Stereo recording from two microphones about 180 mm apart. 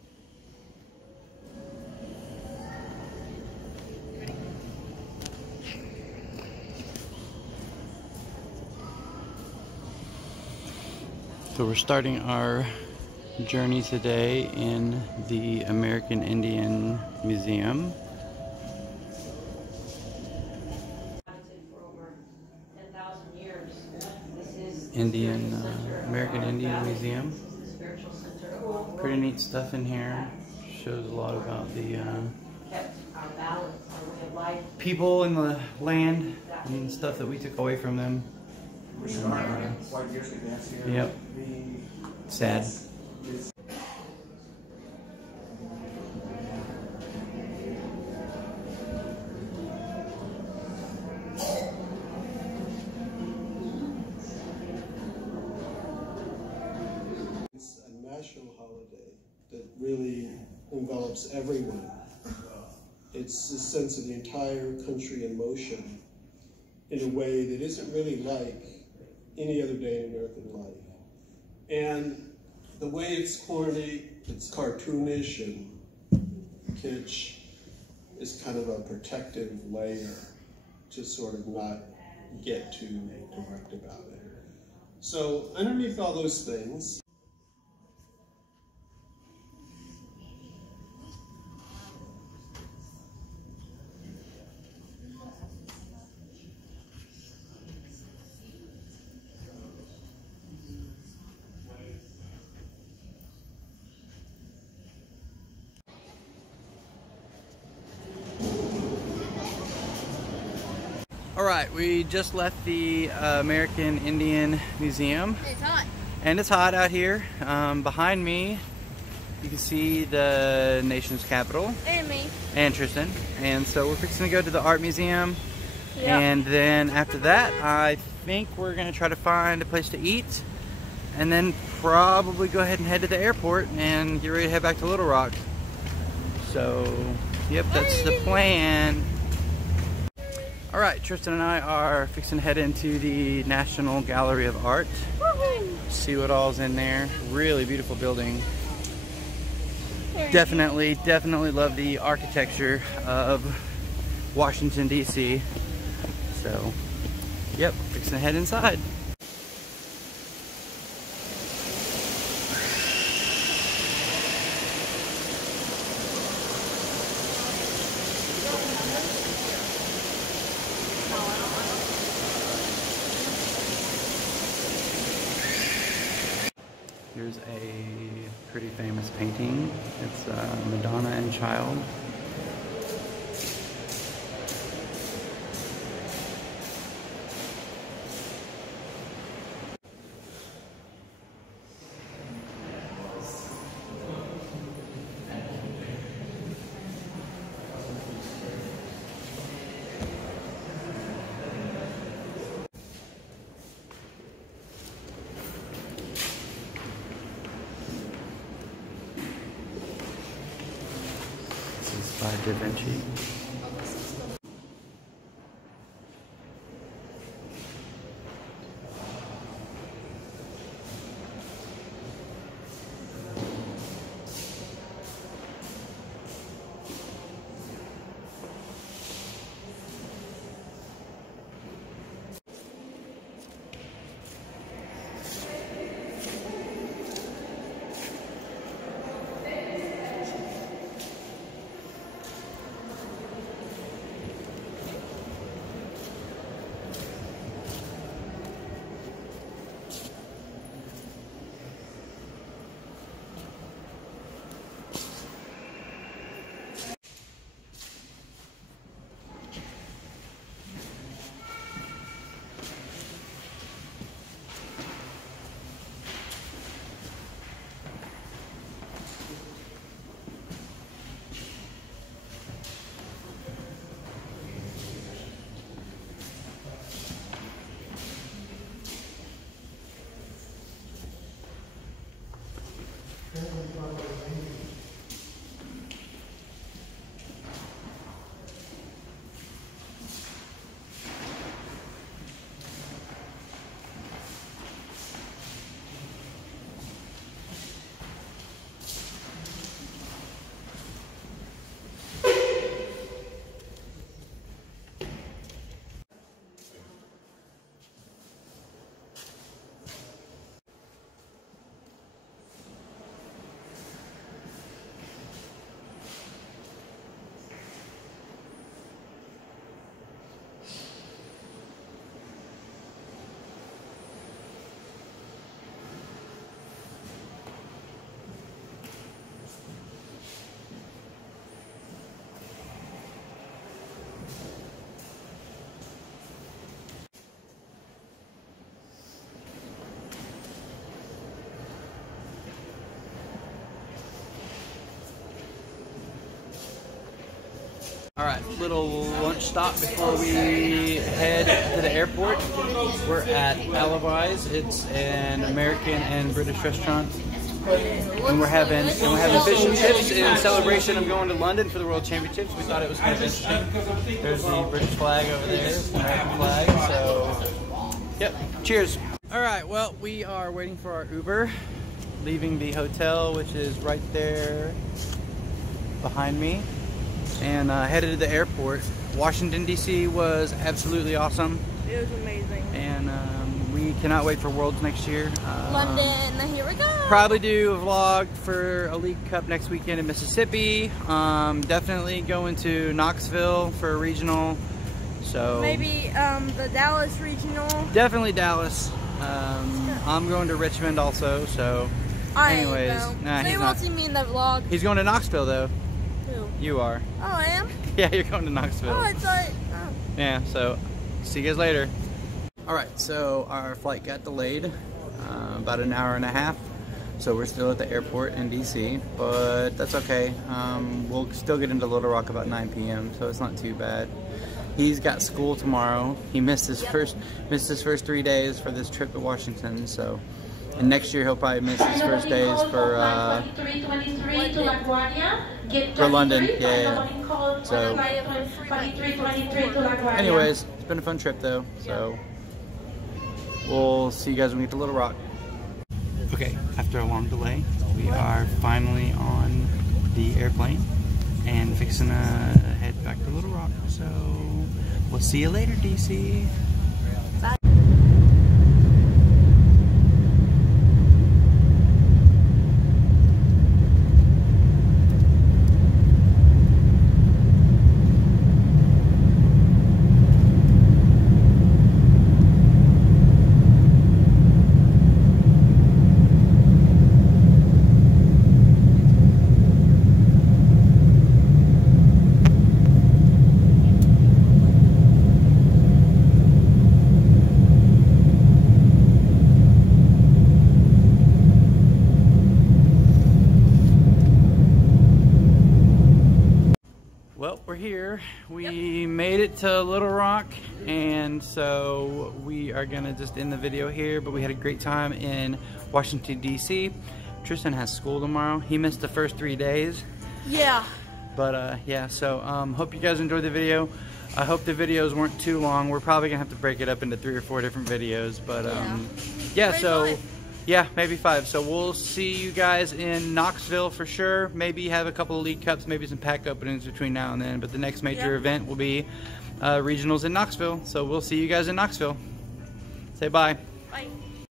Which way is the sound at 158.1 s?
5° right (ahead or behind).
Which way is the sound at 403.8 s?
20° right (ahead or behind).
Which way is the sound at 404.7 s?
Centre (ahead or behind).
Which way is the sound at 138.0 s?
Centre (ahead or behind).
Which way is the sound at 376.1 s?
10° left (ahead or behind).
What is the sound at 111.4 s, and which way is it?
Speech, centre (ahead or behind).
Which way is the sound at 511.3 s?
10° left (ahead or behind).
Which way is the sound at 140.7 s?
5° right (ahead or behind).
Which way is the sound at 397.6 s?
Centre (ahead or behind).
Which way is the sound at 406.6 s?
Centre (ahead or behind).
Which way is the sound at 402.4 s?
20° right (ahead or behind).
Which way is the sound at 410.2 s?
Centre (ahead or behind).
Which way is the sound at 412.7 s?
20° right (ahead or behind).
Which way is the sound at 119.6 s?
5° left (ahead or behind).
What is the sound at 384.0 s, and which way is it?
Speech, centre (ahead or behind).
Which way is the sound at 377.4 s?
5° right (ahead or behind).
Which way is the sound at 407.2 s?
20° right (ahead or behind).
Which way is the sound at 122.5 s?
Centre (ahead or behind).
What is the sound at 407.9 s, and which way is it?
Speech, centre (ahead or behind).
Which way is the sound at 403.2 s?
Centre (ahead or behind).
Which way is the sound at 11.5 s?
Centre (ahead or behind).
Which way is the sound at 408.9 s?
15° right (ahead or behind).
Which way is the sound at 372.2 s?
5° left (ahead or behind).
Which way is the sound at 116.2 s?
5° right (ahead or behind).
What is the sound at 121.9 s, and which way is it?
Speech, 15° right (ahead or behind).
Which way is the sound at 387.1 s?
Centre (ahead or behind).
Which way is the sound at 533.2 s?
5° left (ahead or behind).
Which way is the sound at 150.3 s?
15° right (ahead or behind).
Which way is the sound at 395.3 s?
Centre (ahead or behind).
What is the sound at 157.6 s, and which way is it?
Speech, 20° right (ahead or behind).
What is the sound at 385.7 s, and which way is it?
A woman's voice, 20° right (ahead or behind).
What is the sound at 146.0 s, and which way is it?
Speech, 15° right (ahead or behind).